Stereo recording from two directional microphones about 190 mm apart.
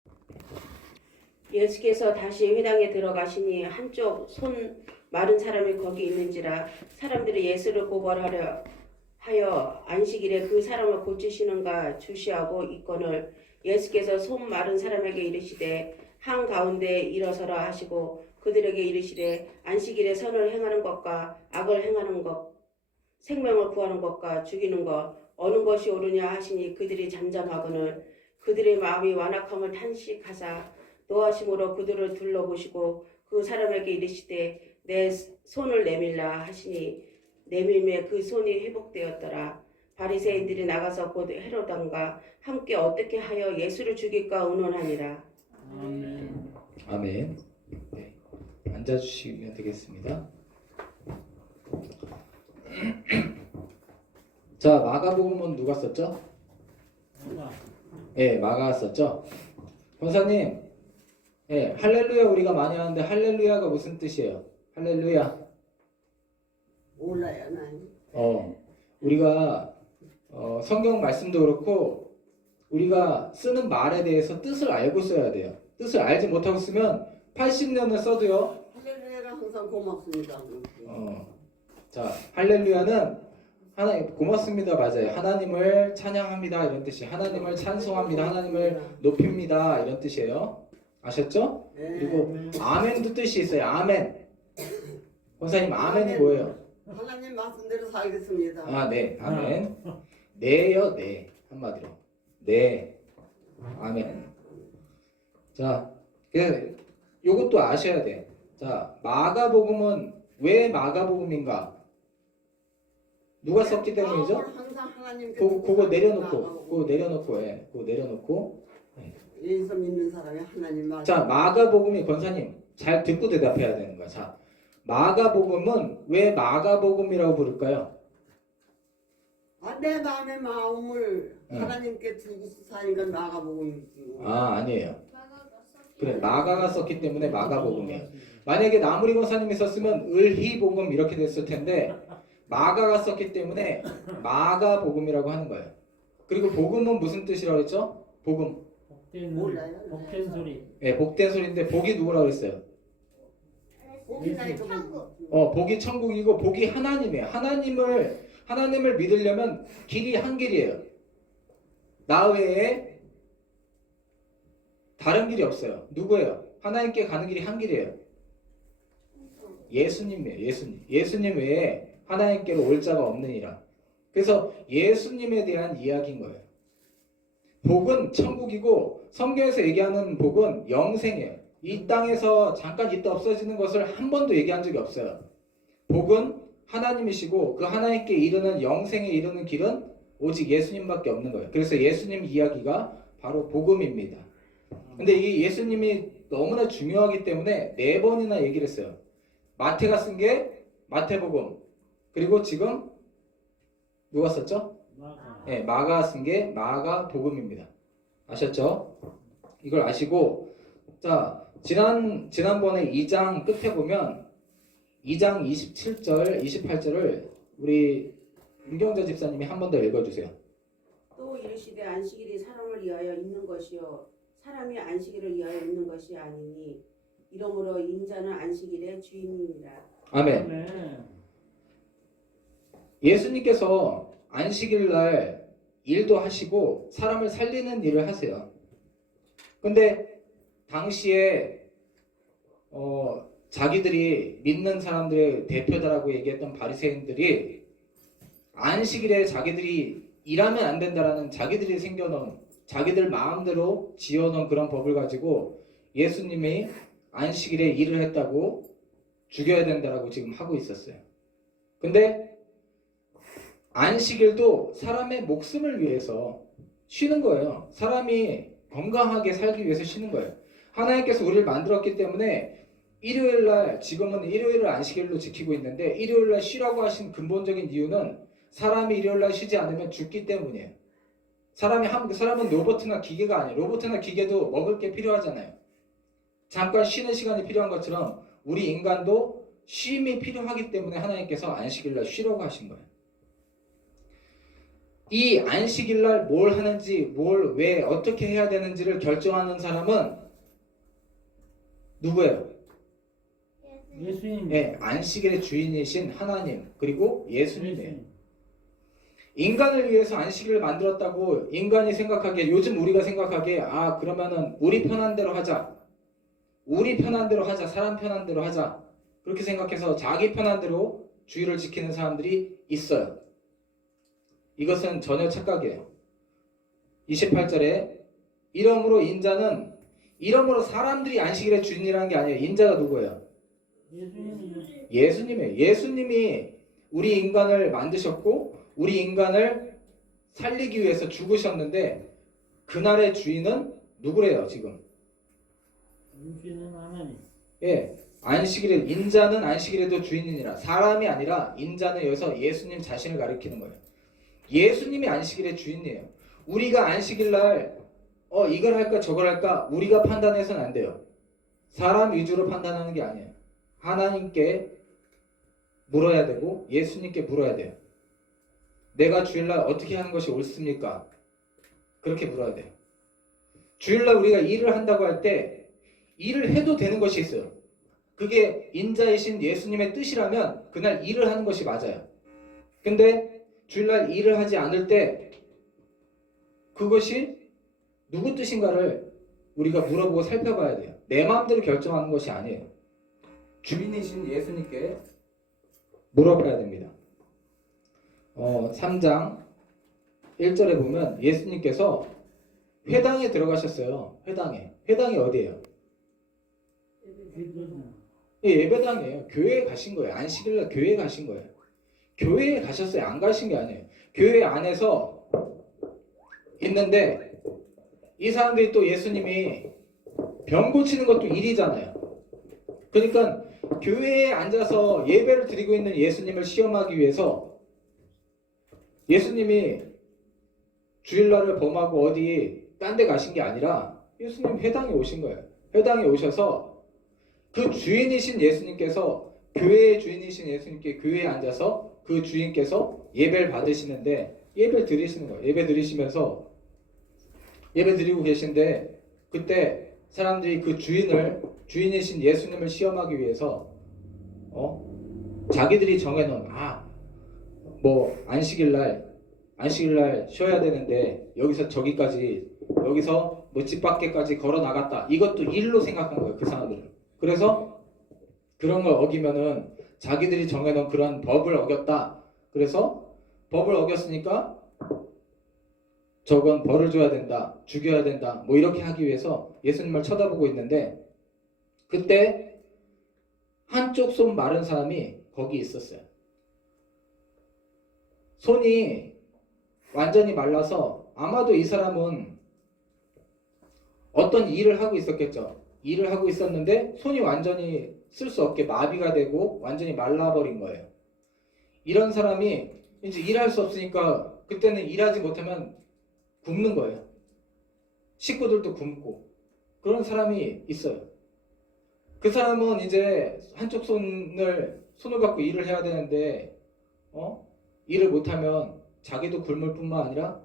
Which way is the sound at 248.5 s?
35° left (ahead or behind).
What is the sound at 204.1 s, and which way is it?
A man's voice, 35° left (ahead or behind).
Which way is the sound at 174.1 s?
35° left (ahead or behind).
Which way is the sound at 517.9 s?
35° left (ahead or behind).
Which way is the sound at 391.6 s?
35° left (ahead or behind).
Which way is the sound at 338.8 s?
35° left (ahead or behind).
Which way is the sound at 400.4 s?
35° left (ahead or behind).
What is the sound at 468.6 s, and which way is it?
A man's voice, 35° left (ahead or behind).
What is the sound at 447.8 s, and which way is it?
A man's voice, 35° left (ahead or behind).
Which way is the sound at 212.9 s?
35° left (ahead or behind).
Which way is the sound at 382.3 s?
35° left (ahead or behind).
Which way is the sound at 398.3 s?
35° left (ahead or behind).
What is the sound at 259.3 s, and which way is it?
A man's voice, 35° left (ahead or behind).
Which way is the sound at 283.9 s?
35° left (ahead or behind).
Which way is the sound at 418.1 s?
35° left (ahead or behind).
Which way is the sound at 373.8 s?
35° left (ahead or behind).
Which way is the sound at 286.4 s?
35° left (ahead or behind).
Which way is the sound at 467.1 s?
30° left (ahead or behind).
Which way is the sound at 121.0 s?
35° left (ahead or behind).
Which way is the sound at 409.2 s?
35° left (ahead or behind).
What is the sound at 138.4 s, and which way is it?
A man's voice, 35° left (ahead or behind).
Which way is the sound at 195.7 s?
35° left (ahead or behind).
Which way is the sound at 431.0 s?
35° left (ahead or behind).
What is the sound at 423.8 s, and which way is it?
Speech, 35° left (ahead or behind).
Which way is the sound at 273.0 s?
35° left (ahead or behind).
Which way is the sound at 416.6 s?
35° left (ahead or behind).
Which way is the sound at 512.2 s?
35° left (ahead or behind).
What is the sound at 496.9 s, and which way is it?
Speech, 35° left (ahead or behind).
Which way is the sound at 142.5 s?
35° left (ahead or behind).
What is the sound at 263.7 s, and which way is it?
Speech, 35° left (ahead or behind).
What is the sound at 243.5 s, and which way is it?
A man's voice, 35° left (ahead or behind).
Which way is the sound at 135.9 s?
35° left (ahead or behind).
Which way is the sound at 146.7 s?
35° left (ahead or behind).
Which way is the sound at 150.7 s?
35° left (ahead or behind).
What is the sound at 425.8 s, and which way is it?
A man's voice, 35° left (ahead or behind).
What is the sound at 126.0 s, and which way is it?
A man's voice, 35° left (ahead or behind).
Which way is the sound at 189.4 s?
35° left (ahead or behind).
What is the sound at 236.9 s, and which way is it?
A man's voice, 35° left (ahead or behind).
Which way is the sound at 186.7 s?
35° left (ahead or behind).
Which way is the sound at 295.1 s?
35° left (ahead or behind).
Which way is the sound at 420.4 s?
35° left (ahead or behind).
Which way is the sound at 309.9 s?
35° left (ahead or behind).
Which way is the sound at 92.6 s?
35° left (ahead or behind).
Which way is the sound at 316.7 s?
35° left (ahead or behind).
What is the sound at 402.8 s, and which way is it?
Speech, 35° left (ahead or behind).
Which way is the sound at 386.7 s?
30° left (ahead or behind).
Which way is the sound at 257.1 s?
35° left (ahead or behind).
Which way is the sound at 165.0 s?
35° left (ahead or behind).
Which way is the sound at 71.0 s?
35° left (ahead or behind).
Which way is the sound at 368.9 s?
35° left (ahead or behind).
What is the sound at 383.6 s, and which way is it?
Speech, 35° left (ahead or behind).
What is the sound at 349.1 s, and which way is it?
Speech, 35° left (ahead or behind).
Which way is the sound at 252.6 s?
35° left (ahead or behind).